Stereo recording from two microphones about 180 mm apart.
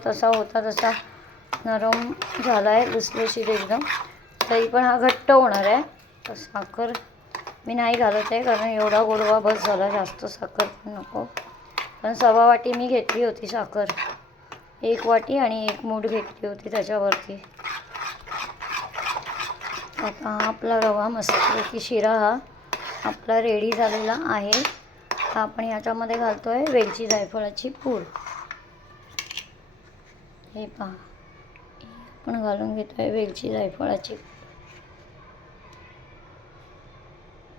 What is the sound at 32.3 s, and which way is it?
A woman's voice, 25° left (ahead or behind).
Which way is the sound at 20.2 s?
Centre (ahead or behind).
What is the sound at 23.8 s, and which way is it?
Speech, 10° right (ahead or behind).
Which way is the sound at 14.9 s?
5° right (ahead or behind).